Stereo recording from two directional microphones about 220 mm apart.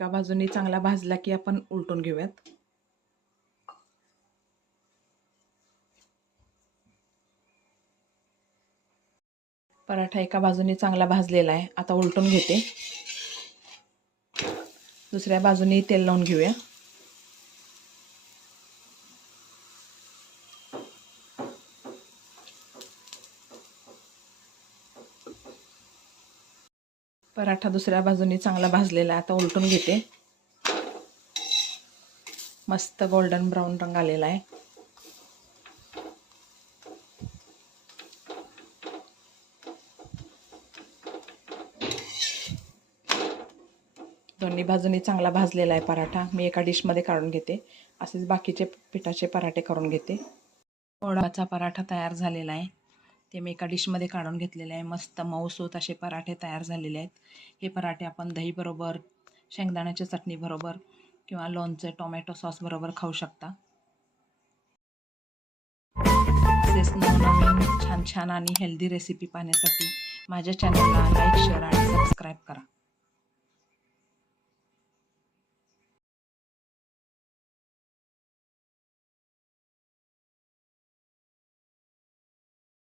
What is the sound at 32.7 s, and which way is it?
Speech, 45° right (ahead or behind).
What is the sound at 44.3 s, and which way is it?
Speech, 35° right (ahead or behind).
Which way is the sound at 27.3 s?
45° right (ahead or behind).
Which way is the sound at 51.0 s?
Centre (ahead or behind).